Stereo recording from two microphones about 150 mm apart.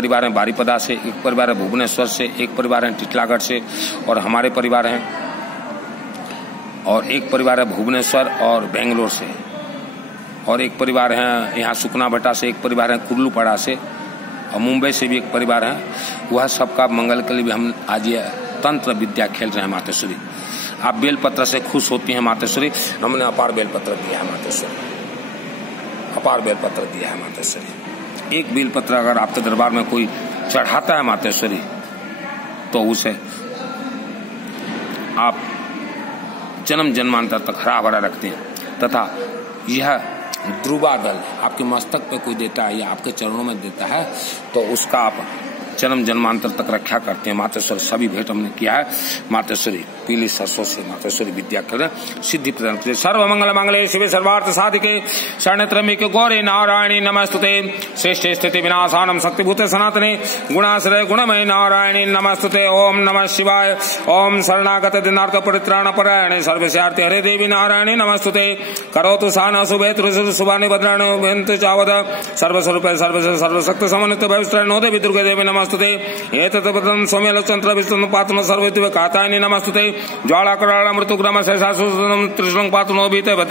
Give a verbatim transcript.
परिवार हैं बारीपदा से, एक परिवार है भुवनेश्वर से, एक परिवार है टिटलागढ़ से और हमारे परिवार हैं, और एक परिवार है भुवनेश्वर और बेंगलोर से, और एक परिवार है यहाँ सुकना भट्टा से, एक परिवार है कुर्लूपाड़ा से, और मुंबई से भी एक परिवार है। वह सबका मंगल के लिए भी हम आज ये तंत्र विद्या खेल रहे हैं मातेश्वरी। आप बेलपत्र से खुश होती हैं मातेश्वरी, हमने अपार बेलपत्र दिया है मातेश्वरी, अपार बेलपत्र दिया है मातेश्वरी। एक बेलपत्र अगर आपके दरबार में कोई चढ़ाता है मातेश्वरी तो उसे आप जन्म जन्मांतर तक हरा भरा रखते हैं। तथा यह ध्रुवा दल आपके मस्तक पे कोई देता है या आपके चरणों में देता है तो उसका आप जन्म जन्मांतर तक रक्षा करते हैं मातेश्वरी। सभी भेंट हमने किया है मातेश्वरी। पीली सरसों से मातेश्वरी विद्या कर सिद्धि प्रदान करें। सर्व मंगल मंगले शिवे सर्वार्थ साधिके शरण्ये त्र्यंबके गौरी नारायणी नमस्तुते। श्रेष्ठे स्थिति विनाशानम शक्तिभूते सनातने गुणाश्रय गुणमय नारायणी नमस्तुते। ओम नमः शिवाय। ओम शरणागत दिनार्थ परित्राण परायणे सर्वस्यार्थे हरे देवी नारायणी नमस्तुते। करोतु सान शुभे त्रिशूल शुभानि भद्राणि भेन्तु चावद सर्वस्वरूपे सर्वस्य सर्वशक्ति समन्वित भविष्य नो देवी दुर्गे देवी नमस्तुते। एतत्पदं सौम्यलोचनत्र विष्णु पातुम सर्वैत्व कातायनि नमस्तुते। ज्वाला कराळ मृत्युग्राम शेषासुरं त्रिशूलं पातुनो भीते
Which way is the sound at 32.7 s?
10° left (ahead or behind).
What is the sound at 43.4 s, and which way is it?
Speech, 40° left (ahead or behind).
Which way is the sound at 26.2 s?
25° left (ahead or behind).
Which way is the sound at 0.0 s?
10° left (ahead or behind).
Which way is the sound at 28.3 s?
15° left (ahead or behind).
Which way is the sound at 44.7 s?
15° left (ahead or behind).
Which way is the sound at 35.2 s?
15° left (ahead or behind).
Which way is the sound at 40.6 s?
25° left (ahead or behind).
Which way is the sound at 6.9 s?
10° left (ahead or behind).